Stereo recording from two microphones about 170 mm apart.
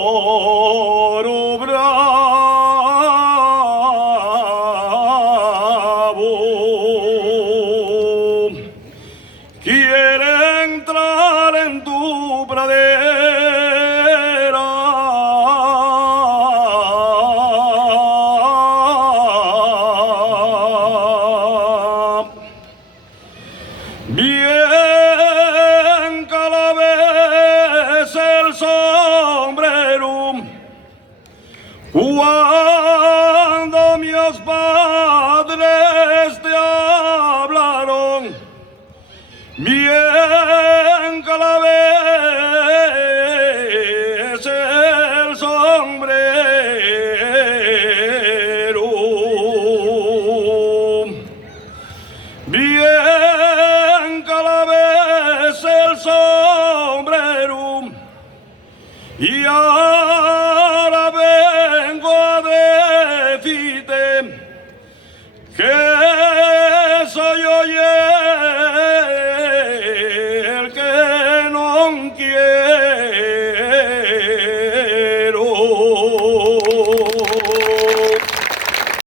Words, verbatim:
Oro bravo quiere entrar en tu pradera, bien calabeza el sombrero cuando mis padres te hablaron, bien calabeza el sombrero, bien calabeza el sombrero, y ahora vengo a decirte que soy yo el que no quiero.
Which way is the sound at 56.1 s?
15° right (ahead or behind).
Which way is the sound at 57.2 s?
15° right (ahead or behind).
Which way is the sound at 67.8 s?
15° right (ahead or behind).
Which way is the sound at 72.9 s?
15° right (ahead or behind).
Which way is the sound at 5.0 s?
15° right (ahead or behind).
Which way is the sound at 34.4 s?
15° right (ahead or behind).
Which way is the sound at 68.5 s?
15° right (ahead or behind).